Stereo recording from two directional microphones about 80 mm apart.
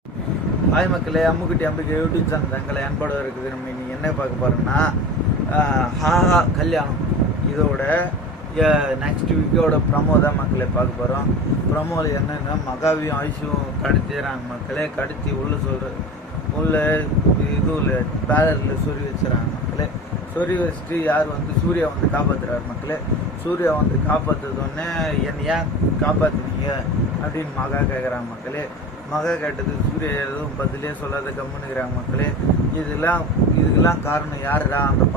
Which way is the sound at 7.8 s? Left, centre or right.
Left.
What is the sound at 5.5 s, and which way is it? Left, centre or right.
Speech, centre.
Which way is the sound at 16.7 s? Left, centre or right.
Left.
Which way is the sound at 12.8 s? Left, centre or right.
Left.